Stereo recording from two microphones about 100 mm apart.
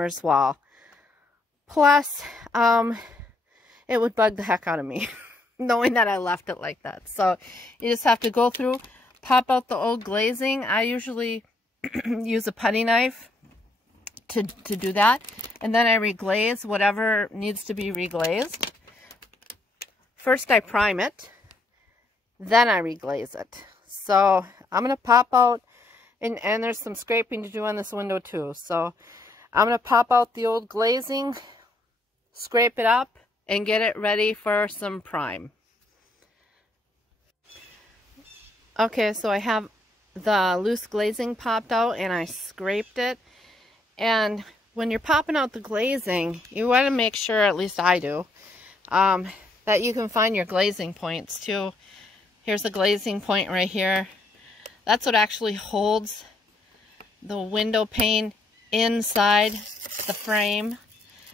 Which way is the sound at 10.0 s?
15° left (ahead or behind).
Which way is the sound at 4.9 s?
5° right (ahead or behind).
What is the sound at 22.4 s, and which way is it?
A woman's voice, 5° right (ahead or behind).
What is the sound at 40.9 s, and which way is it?
Speech, centre (ahead or behind).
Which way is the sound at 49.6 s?
25° right (ahead or behind).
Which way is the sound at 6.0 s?
20° left (ahead or behind).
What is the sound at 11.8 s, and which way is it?
Speech, centre (ahead or behind).